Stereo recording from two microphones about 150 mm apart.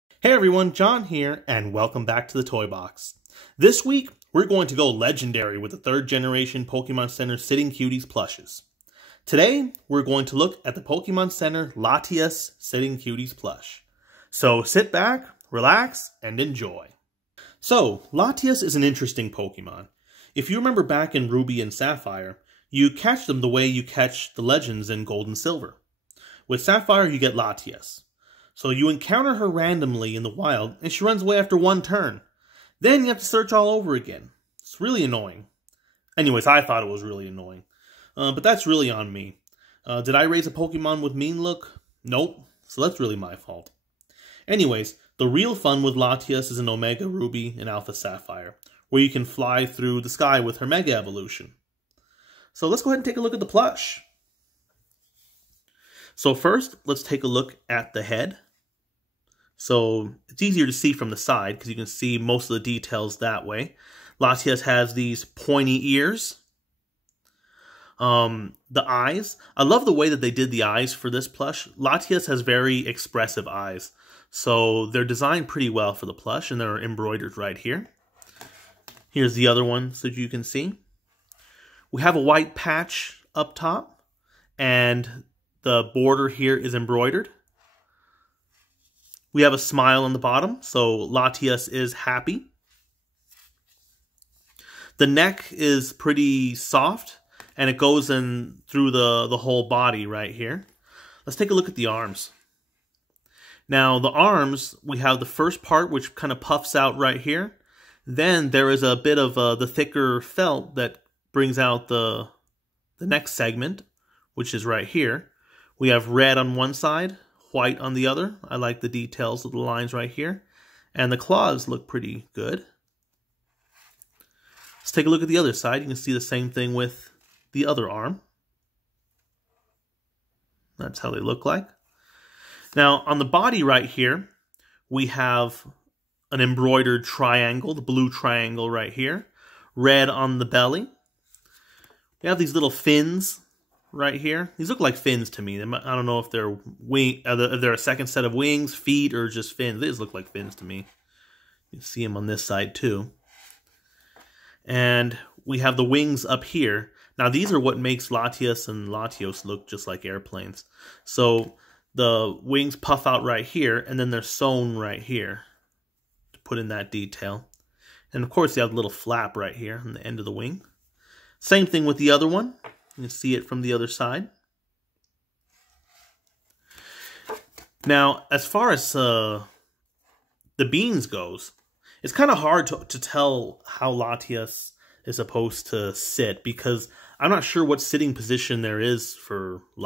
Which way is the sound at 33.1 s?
20° right (ahead or behind).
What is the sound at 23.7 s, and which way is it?
Speech, 40° right (ahead or behind).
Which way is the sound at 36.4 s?
15° right (ahead or behind).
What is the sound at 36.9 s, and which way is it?
Speech, 35° right (ahead or behind).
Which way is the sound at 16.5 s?
40° right (ahead or behind).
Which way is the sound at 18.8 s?
50° right (ahead or behind).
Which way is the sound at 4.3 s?
45° right (ahead or behind).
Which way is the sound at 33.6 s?
40° right (ahead or behind).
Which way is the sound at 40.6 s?
45° right (ahead or behind).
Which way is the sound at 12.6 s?
35° right (ahead or behind).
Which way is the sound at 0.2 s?
45° right (ahead or behind).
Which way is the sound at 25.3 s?
25° right (ahead or behind).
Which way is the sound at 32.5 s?
40° right (ahead or behind).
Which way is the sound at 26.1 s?
45° right (ahead or behind).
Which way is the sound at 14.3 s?
15° right (ahead or behind).